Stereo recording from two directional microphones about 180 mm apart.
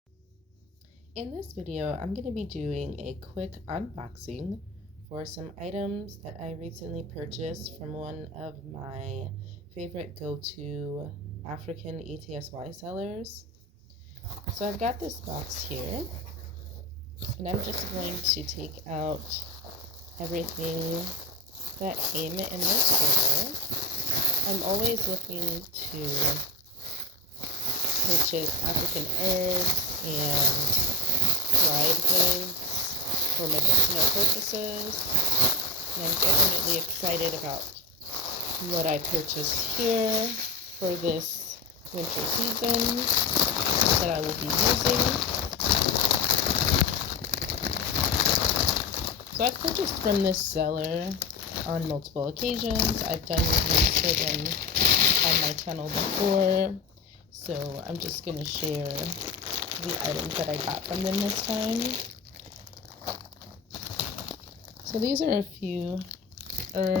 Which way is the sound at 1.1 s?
40° right (ahead or behind).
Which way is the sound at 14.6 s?
40° right (ahead or behind).